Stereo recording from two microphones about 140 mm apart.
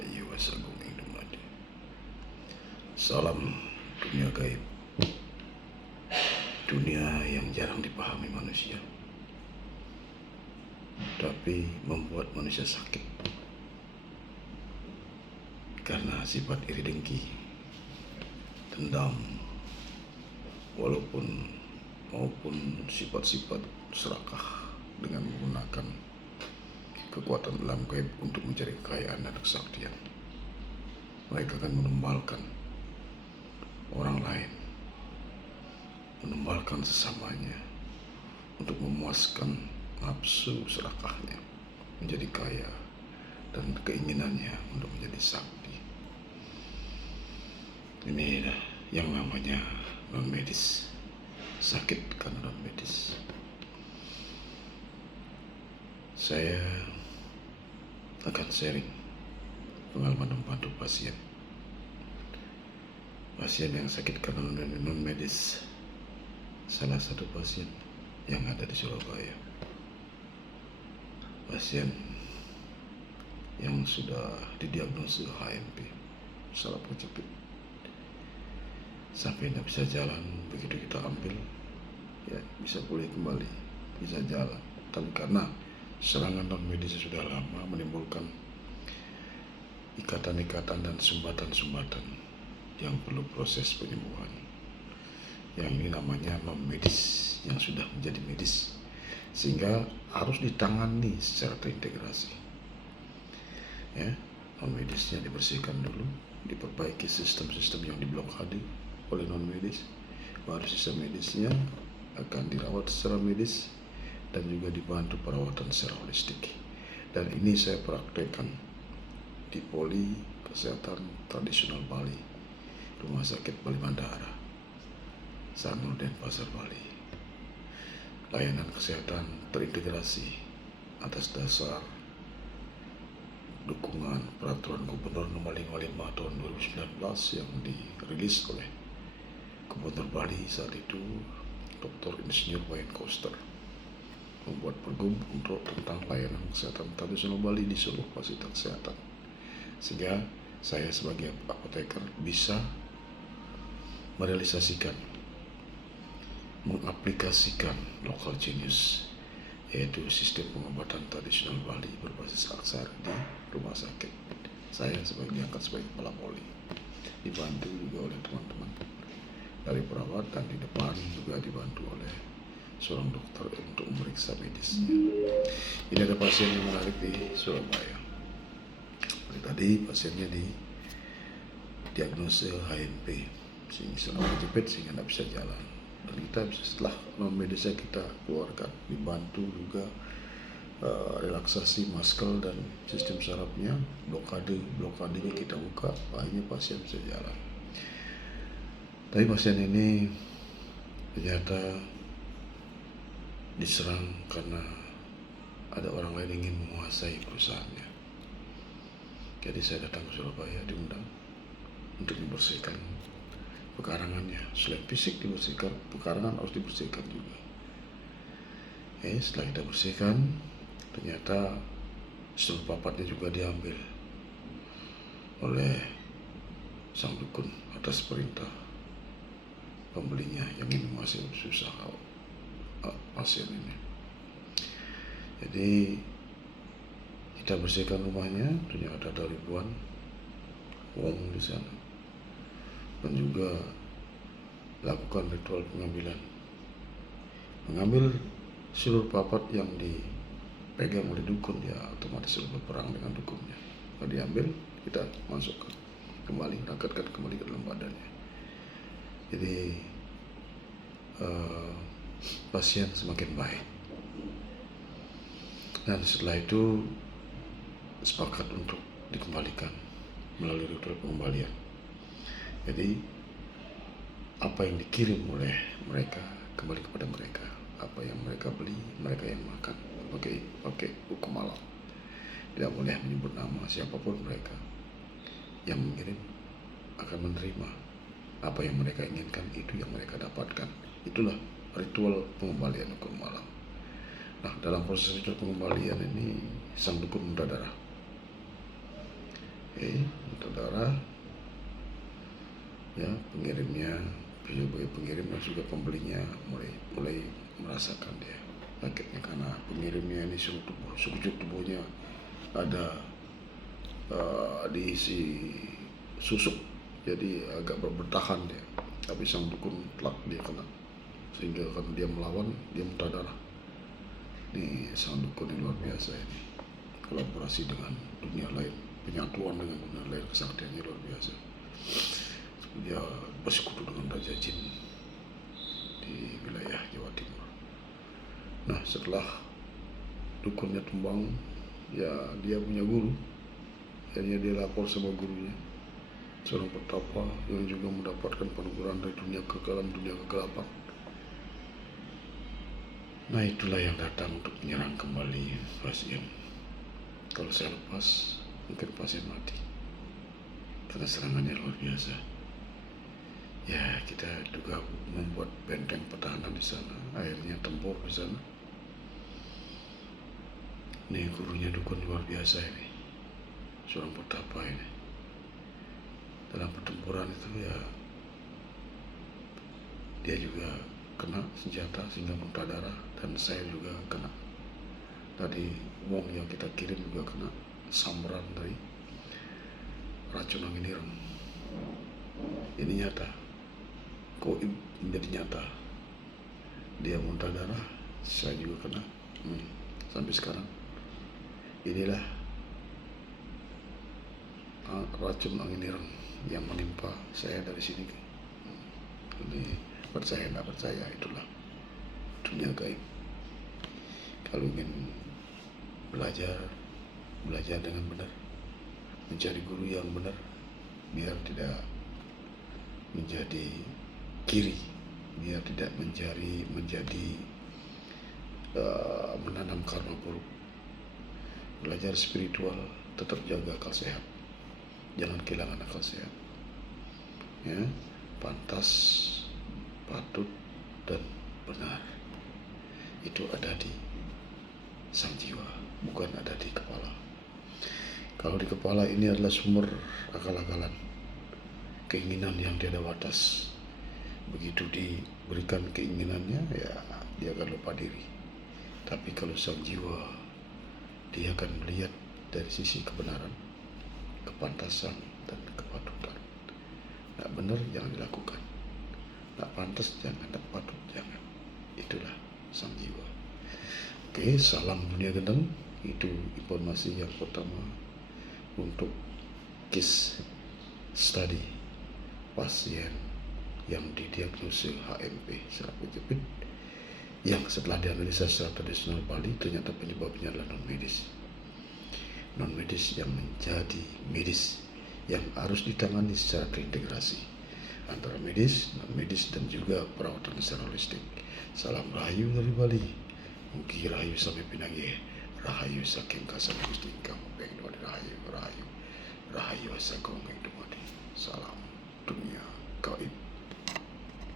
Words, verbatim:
U S Agung yang dimulai. Salam dunia gaib, dunia yang jarang dipahami manusia, tapi membuat manusia sakit karena sifat iri dengki, dendam, walaupun maupun sifat-sifat serakah dengan menggunakan kekuatan alam gaib untuk mencari kekayaan dan kesaktian. Mereka akan menumbalkan orang lain, menumbalkan sesamanya untuk memuaskan nafsu serakahnya, menjadi kaya, dan keinginannya untuk menjadi sakti. Ini yang namanya non medis, sakit karena non medis. Saya akan sharing pengalaman membantu pasien pasien yang sakit karena non medis. Salah satu pasien yang ada di Surabaya, pasien yang sudah didiagnosis H M P, saraf kejepit, sampai tidak bisa jalan. Begitu kita ambil, ya bisa pulih kembali, bisa jalan, tapi karena serangan non medis sudah lama menimbulkan ikatan-ikatan dan sumbatan-sumbatan yang perlu proses penyembuhan. Yang ini namanya non medis, yang sudah menjadi medis, sehingga harus ditangani secara terintegrasi. Ya, non medisnya dibersihkan dulu, diperbaiki sistem-sistem yang diblokade oleh non medis, baru sisa medisnya akan dirawat secara medis dan juga dibantu perawatan secara holistik. Dan ini saya praktekkan di Poli Kesehatan Tradisional Bali, Rumah Sakit Bali Mandara, Sanur Denpasar, Bali. Layanan kesehatan terintegrasi atas dasar dukungan Peraturan Gubernur Nomor lima puluh lima Tahun dua ribu sembilan belas yang dirilis oleh Gubernur Bali saat itu, Doktor Insinyur Wayan Koster, membuat pergub untuk tentang layanan kesehatan tradisional Bali di seluruh fasilitas kesehatan, sehingga saya sebagai apoteker bisa merealisasikan, mengaplikasikan local genius, yaitu sistem pengobatan tradisional Bali berbasis aksara di rumah sakit. Saya sebagai diangkat sebagai kepala poli, dibantu juga oleh teman-teman dari perawat, dan di depan juga dibantu oleh seorang dokter untuk memeriksa medisnya. Ini ada pasien yang menarik di Surabaya. Seperti tadi, pasiennya di diagnosis H M P, sehingga saraf kejepit sehingga tidak bisa jalan. Dan kita bisa, setelah non medisnya kita keluarkan, dibantu juga uh, relaksasi muscle dan sistem sarafnya, blokade blokadenya kita buka, akhirnya pasien bisa jalan. Tapi pasien ini ternyata diserang karena ada orang lain ingin menguasai perusahaannya. Jadi saya datang ke Surabaya, diundang untuk membersihkan pekarangannya. Selain fisik dibersihkan, pekarangan harus dibersihkan juga. Eh, setelah kita bersihkan, ternyata seluruh papatnya juga diambil oleh sang dukun atas perintah pembelinya yang ingin menguasai usaha pasien ini. Jadi kita bersihkan rumahnya, ternyata ada ribuan wong di sana, dan juga lakukan ritual pengambilan, mengambil seluruh papat yang dipegang oleh dukun, ya otomatis berperang dengan dukunnya. Kalau diambil, kita masukkan kembali, angkatkan kembali ke dalam badannya. Jadi uh, pasien semakin baik. Dan setelah itu sepakat untuk dikembalikan melalui ritual pengembalian. Jadi apa yang dikirim oleh mereka kembali kepada mereka, apa yang mereka beli mereka yang makan. Pakai pakai hukum alam, tidak boleh menyebut nama siapapun mereka. Yang mengirim akan menerima apa yang mereka inginkan, itu yang mereka dapatkan. Itulah ritual pengembalian hukum alam. Nah, dalam proses ritual pengembalian ini sang dukun muntah darah. Oke, muntah darah. Ya, pengirimnya, pengirim dan juga pembelinya mulai mulai merasakan dia sakitnya karena pengirimnya ini seluruh tubuh, sekujur tubuhnya ada uh, diisi susuk, jadi agak bertahan dia. Tapi sang dukun telak dia kena, sehingga kan dia melawan, dia muntah darah. Ini sang dukun ini luar biasa ini, kolaborasi dengan dunia lain, penyatuan dengan dunia lain, kesaktiannya luar biasa. Dia bersekutu dengan Raja Jin di wilayah Jawa Timur. Nah, setelah dukunnya tumbang, ya dia punya guru. Akhirnya dia lapor sama gurunya, seorang petapa yang juga mendapatkan pengukuran dari dunia kegelapan, dunia kegelapan. Nah, itulah yang datang untuk menyerang kembali pasien. Kalau saya lepas, mungkin pasien mati karena serangannya luar biasa. Ya, kita juga membuat benteng pertahanan di sana, akhirnya tempur di sana. Nih, gurunya dukun luar biasa ini, seorang petapa ini. Dalam pertempuran itu ya, dia juga kena senjata sehingga muntah darah, dan saya juga kena. Tadi wong yang kita kirim juga kena sambaran dari racun angin hiram. Ini nyata, kok menjadi nyata. Dia muntah darah, saya juga kena. Hmm, sampai sekarang inilah racun angin hiram yang menimpa saya dari sini. Ini percaya nggak percaya, itulah dunia gaib. Kalau ingin belajar, belajar dengan benar, mencari guru yang benar, biar tidak menjadi kiri, biar tidak mencari menjadi uh, menanam karma buruk. Belajar spiritual, tetap jaga akal sehat, jangan kehilangan akal sehat. Ya, pantas, patut, dan benar itu ada di sang jiwa, bukan ada di kepala. Kalau di kepala ini adalah sumber akal-akalan, keinginan yang tiada batas. Begitu diberikan keinginannya, ya dia akan lupa diri. Tapi kalau sang jiwa, dia akan melihat dari sisi kebenaran, kepantasan, dan kepatutan. Nak benar jangan dilakukan, nak pantas jangan, nak patut jangan. Itulah sang jiwa. Oke, salam dunia gendeng. Itu informasi yang pertama untuk case study pasien yang didiagnosis H M P saraf kejepit, yang setelah dianalisa secara tradisional Bali ternyata penyebabnya adalah non medis. Non medis yang menjadi medis, yang harus ditangani secara terintegrasi antara medis, non medis, dan juga perawatan secara holistik. Salam rahayu dari Bali. Mugi rahayu sampai pinangge. Rahayu saking kasar Gusti kamu pengen dua rahayu, rahayu, rahayu asagong yang dumadi. Salam dunia gaib.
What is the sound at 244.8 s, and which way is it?
Speech, 20° left (ahead or behind).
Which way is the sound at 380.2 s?
20° left (ahead or behind).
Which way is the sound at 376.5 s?
20° left (ahead or behind).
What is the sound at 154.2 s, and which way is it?
Speech, 20° left (ahead or behind).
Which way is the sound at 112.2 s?
15° left (ahead or behind).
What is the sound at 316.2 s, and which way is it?
Speech, 20° left (ahead or behind).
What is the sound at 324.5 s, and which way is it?
Speech, 20° left (ahead or behind).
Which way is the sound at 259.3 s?
20° left (ahead or behind).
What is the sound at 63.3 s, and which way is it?
Speech, 15° left (ahead or behind).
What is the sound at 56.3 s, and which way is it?
Speech, 15° left (ahead or behind).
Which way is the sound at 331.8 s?
25° left (ahead or behind).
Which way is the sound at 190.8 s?
15° left (ahead or behind).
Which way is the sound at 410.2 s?
20° left (ahead or behind).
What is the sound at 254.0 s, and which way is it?
Speech, 20° left (ahead or behind).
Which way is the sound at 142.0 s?
20° left (ahead or behind).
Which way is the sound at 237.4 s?
20° left (ahead or behind).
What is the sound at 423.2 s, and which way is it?
A man's voice, 20° left (ahead or behind).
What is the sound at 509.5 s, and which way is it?
Speech, 20° left (ahead or behind).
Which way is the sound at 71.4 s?
15° left (ahead or behind).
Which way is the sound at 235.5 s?
20° left (ahead or behind).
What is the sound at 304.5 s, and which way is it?
Speech, 20° left (ahead or behind).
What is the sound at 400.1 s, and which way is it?
Speech, 20° left (ahead or behind).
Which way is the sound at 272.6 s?
20° left (ahead or behind).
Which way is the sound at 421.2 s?
20° left (ahead or behind).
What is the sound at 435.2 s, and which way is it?
A man's voice, 20° left (ahead or behind).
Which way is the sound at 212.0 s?
20° left (ahead or behind).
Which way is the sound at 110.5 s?
20° left (ahead or behind).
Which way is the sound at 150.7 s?
20° left (ahead or behind).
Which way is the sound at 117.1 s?
20° left (ahead or behind).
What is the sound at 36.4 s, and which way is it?
A man's voice, 15° left (ahead or behind).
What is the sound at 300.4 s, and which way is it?
Speech, 20° left (ahead or behind).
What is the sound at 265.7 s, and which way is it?
Speech, 20° left (ahead or behind).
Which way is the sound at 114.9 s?
20° left (ahead or behind).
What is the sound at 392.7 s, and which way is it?
Speech, 20° left (ahead or behind).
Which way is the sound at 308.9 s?
25° left (ahead or behind).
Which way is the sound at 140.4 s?
20° left (ahead or behind).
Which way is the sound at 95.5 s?
20° left (ahead or behind).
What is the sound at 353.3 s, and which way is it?
Speech, 20° left (ahead or behind).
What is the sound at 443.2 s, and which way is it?
A man's voice, 20° left (ahead or behind).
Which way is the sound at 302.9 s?
15° left (ahead or behind).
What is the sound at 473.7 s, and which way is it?
Speech, 25° left (ahead or behind).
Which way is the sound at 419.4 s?
20° left (ahead or behind).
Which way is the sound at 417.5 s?
20° left (ahead or behind).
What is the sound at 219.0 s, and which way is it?
Speech, 20° left (ahead or behind).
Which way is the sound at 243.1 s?
20° left (ahead or behind).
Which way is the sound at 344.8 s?
20° left (ahead or behind).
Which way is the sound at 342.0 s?
20° left (ahead or behind).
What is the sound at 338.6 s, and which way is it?
A man's voice, 20° left (ahead or behind).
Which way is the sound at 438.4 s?
20° left (ahead or behind).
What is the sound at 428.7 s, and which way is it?
A man's voice, 20° left (ahead or behind).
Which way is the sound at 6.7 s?
20° left (ahead or behind).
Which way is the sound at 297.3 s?
20° left (ahead or behind).